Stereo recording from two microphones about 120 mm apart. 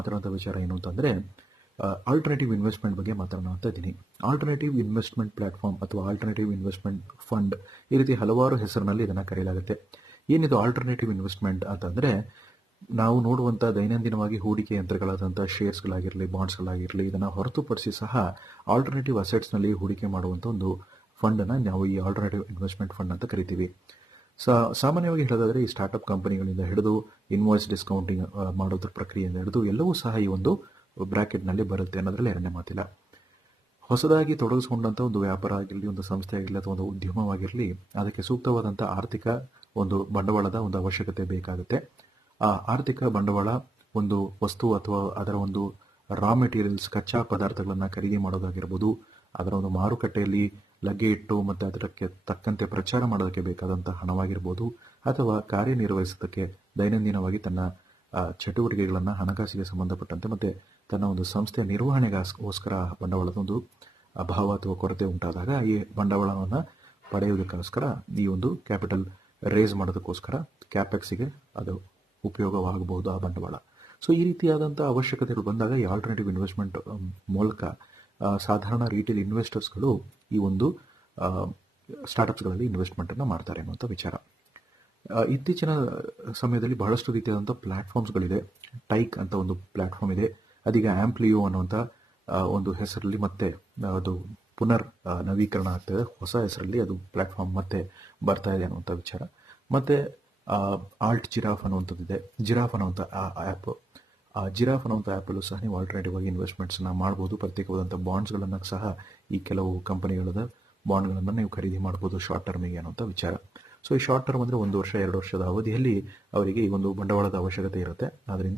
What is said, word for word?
ಮಾತಾಡುವಂಥ ವಿಚಾರ ಏನು ಅಂತಂದರೆ ಆಲ್ಟರ್ನೇಟಿವ್ ಇನ್ವೆಸ್ಟ್ಮೆಂಟ್ ಬಗ್ಗೆ ಮಾತಾಡೋಣ ಅಂತ ಇದ್ದೀನಿ. ಆಲ್ಟರ್ನೇಟಿವ್ ಇನ್ವೆಸ್ಟ್ಮೆಂಟ್ ಪ್ಲಾಟ್ಫಾರ್ಮ್ ಅಥವಾ ಆಲ್ಟರ್ನೇಟಿವ್ ಇನ್ವೆಸ್ಟ್ಮೆಂಟ್ ಫಂಡ್, ಈ ರೀತಿ ಹಲವಾರು ಹೆಸರಿನಲ್ಲಿ ಇದನ್ನು ಕರೆಯಲಾಗುತ್ತೆ. ಏನಿದು ಆಲ್ಟರ್ನೇಟಿವ್ ಇನ್ವೆಸ್ಟ್ಮೆಂಟ್ ಅಂತಂದರೆ, ನಾವು ನೋಡುವಂಥ ದೈನಂದಿನವಾಗಿ ಹೂಡಿಕೆ ಯಂತ್ರಗಳಾದಂಥ ಶೇರ್ಸ್ಗಳಾಗಿರಲಿ, ಬಾಂಡ್ಸ್ಗಳಾಗಿರಲಿ, ಇದನ್ನು ಹೊರತುಪಡಿಸಿ ಸಹ ಆಲ್ಟರ್ನೇಟಿವ್ ಅಸೆಟ್ಸ್ನಲ್ಲಿ ಹೂಡಿಕೆ ಮಾಡುವಂಥ ಒಂದು ಫಂಡನ್ನು ನಾವು ಈ ಆಲ್ಟರ್ನೇಟಿವ್ ಇನ್ವೆಸ್ಟ್ಮೆಂಟ್ ಫಂಡ್ ಅಂತ ಕರಿತೀವಿ. ಸಾ ಸಾಮಾನ್ಯವಾಗಿ ಹೇಳೋದಾದರೆ ಈ ಸ್ಟಾರ್ಟ್ಅಪ್ ಕಂಪನಿಗಳಿಂದ ಹಿಡಿದು ಇನ್ವಾಯ್ಸ್ ಡಿಸ್ಕೌಂಟಿಂಗ್ ಮಾಡೋದ್ರ ಪ್ರಕ್ರಿಯೆಯಿಂದ ಹಿಡಿದು ಎಲ್ಲವೂ ಸಹ ಈ ಒಂದು ಬ್ರ್ಯಾಕೆಟ್ನಲ್ಲಿ ಬರುತ್ತೆ ಅನ್ನೋದ್ರಲ್ಲಿ ಎರಡನೇ ಮಾತಿಲ್ಲ. ಹೊಸದಾಗಿ ತೊಡಗಿಸ್ಕೊಂಡಂಥ ಒಂದು ವ್ಯಾಪಾರ ಆಗಿರಲಿ, ಒಂದು ಸಂಸ್ಥೆ ಆಗಿರಲಿ ಅಥವಾ ಒಂದು ಉದ್ಯಮವಾಗಿರಲಿ, ಅದಕ್ಕೆ ಸೂಕ್ತವಾದಂಥ ಆರ್ಥಿಕ ಒಂದು ಬಂಡವಾಳದ ಒಂದು ಅವಶ್ಯಕತೆ ಬೇಕಾಗುತ್ತೆ. ಆ ಆರ್ಥಿಕ ಬಂಡವಾಳ ಒಂದು ವಸ್ತು ಅಥವಾ ಅದರ ಒಂದು ರಾ ಮೆಟೀರಿಯಲ್ಸ್, ಕಚ್ಚಾ ಪದಾರ್ಥಗಳನ್ನು ಖರೀದಿ ಮಾಡೋದಾಗಿರ್ಬೋದು, ಅದರ ಒಂದು ಮಾರುಕಟ್ಟೆಯಲ್ಲಿ ಲಗ್ಗೆ ಇಟ್ಟು ಮತ್ತು ಅದಕ್ಕೆ ತಕ್ಕಂತೆ ಪ್ರಚಾರ ಮಾಡೋದಕ್ಕೆ ಬೇಕಾದಂಥ ಹಣವಾಗಿರ್ಬೋದು, ಅಥವಾ ಕಾರ್ಯನಿರ್ವಹಿಸೋದಕ್ಕೆ ದೈನಂದಿನವಾಗಿ ತನ್ನ ಚಟುವಟಿಕೆಗಳನ್ನು ಹಣಕಾಸಿಗೆ ಸಂಬಂಧಪಟ್ಟಂತೆ ಮತ್ತು ತನ್ನ ಒಂದು ಸಂಸ್ಥೆಯ ನಿರ್ವಹಣೆಗೋಸ್ಕರ ಬಂಡವಾಳದ ಒಂದು ಅಭಾವ ಅಥವಾ ಕೊರತೆ ಉಂಟಾದಾಗ ಈ ಬಂಡವಾಳವನ್ನು ಪಡೆಯುವುದಕ್ಕೋಸ್ಕರ ಈ ಒಂದು ಕ್ಯಾಪಿಟಲ್ ರೇಸ್ ಮಾಡೋದಕ್ಕೋಸ್ಕರ ಕ್ಯಾಪೆಕ್ಸಿಗೆ ಅದು ಉಪಯೋಗವಾಗಬಹುದು ಆ ಬಂಡವಾಳ. ಸೊ ಈ ರೀತಿಯಾದಂಥ ಅವಶ್ಯಕತೆಗಳು ಬಂದಾಗ ಈ ಆಲ್ಟರ್ನೇಟಿವ್ ಇನ್ವೆಸ್ಟ್ಮೆಂಟ್ ಮೂಲಕ ಸಾಧಾರಣ ರಿಟೇಲ್ ಇನ್ವೆಸ್ಟರ್ಸ್ಗಳು ಈ ಒಂದು ಸ್ಟಾರ್ಟಪ್ಸ್ಗಳಲ್ಲಿ ಇನ್ವೆಸ್ಟ್ಮೆಂಟನ್ನು ಮಾಡ್ತಾರೆ ಅನ್ನುವಂಥ ವಿಚಾರ. ಇತ್ತೀಚಿನ ಸಮಯದಲ್ಲಿ ಬಹಳಷ್ಟು ರೀತಿಯಾದಂಥ ಪ್ಲ್ಯಾಟ್ಫಾರ್ಮ್ಸ್ಗಳಿದೆ. ಟೈಕ್ ಅಂತ ಒಂದು ಪ್ಲ್ಯಾಟ್ಫಾರ್ಮ್ ಇದೆ, ಅದೀಗ ಆಂಪ್ಲಿಯೋ ಅನ್ನುವಂಥ ಒಂದು ಹೆಸರಲ್ಲಿ ಮತ್ತೆ ಅದು ಪುನರ್ ನವೀಕರಣ ಆಗ್ತದೆ, ಹೊಸ ಹೆಸರಲ್ಲಿ ಅದು ಪ್ಲ್ಯಾಟ್ಫಾರ್ಮ್ ಮತ್ತೆ ಬರ್ತಾ ಇದೆ ಅನ್ನುವಂಥ ವಿಚಾರ. ಮತ್ತು ಆಲ್ಟ್ ಜಿರಾಫ್ ಅನ್ನುವಂಥದ್ದಿದೆ, ಜಿರಾಫ್ ಅನ್ನುವಂಥ ಆ್ಯಪ್. ಆ ಜಿರಾಫ್ ಅನ್ನುವಂಥ ಆ್ಯಪಲ್ಲೂ ಸಹ ನೀವು ಆಲ್ಟರ್ನೇಟಿವ್ ಆಗಿ ಇನ್ವೆಸ್ಟ್ಮೆಂಟ್ಸನ್ನು ಮಾಡ್ಬೋದು. ಪ್ರತ್ಯೇಕವಾದಂಥ ಬಾಂಡ್ಸ್ಗಳನ್ನು ಸಹ ಈ ಕೆಲವು ಕಂಪನಿಗಳದ ಬಾಂಡ್ಗಳನ್ನು ನೀವು ಖರೀದಿ ಮಾಡ್ಬೋದು ಶಾರ್ಟ್ ಟರ್ಮಿಗೆ ಅನ್ನುವಂಥ ವಿಚಾರ. ಸೊ ಈ ಶಾರ್ಟ್ ಟರ್ಮ್ ಅಂದರೆ ಒಂದು ವರ್ಷ ಎರಡು ವರ್ಷದ ಅವಧಿಯಲ್ಲಿ ಅವರಿಗೆ ಈ ಒಂದು ಬಂಡವಾಳದ ಅವಶ್ಯಕತೆ ಇರುತ್ತೆ. ಆದ್ದರಿಂದ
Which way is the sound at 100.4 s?
35° right (ahead or behind).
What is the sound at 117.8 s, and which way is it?
Speech, 20° right (ahead or behind).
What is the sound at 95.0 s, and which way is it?
Speech, 35° right (ahead or behind).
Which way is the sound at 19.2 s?
30° right (ahead or behind).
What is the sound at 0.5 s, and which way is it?
Speech, 30° right (ahead or behind).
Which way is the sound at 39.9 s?
45° right (ahead or behind).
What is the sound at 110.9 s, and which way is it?
Speech, 40° right (ahead or behind).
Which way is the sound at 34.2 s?
30° right (ahead or behind).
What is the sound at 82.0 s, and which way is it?
Speech, 25° right (ahead or behind).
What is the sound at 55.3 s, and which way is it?
Speech, 45° right (ahead or behind).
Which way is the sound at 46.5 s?
30° right (ahead or behind).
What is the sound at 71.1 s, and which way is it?
Speech, 35° right (ahead or behind).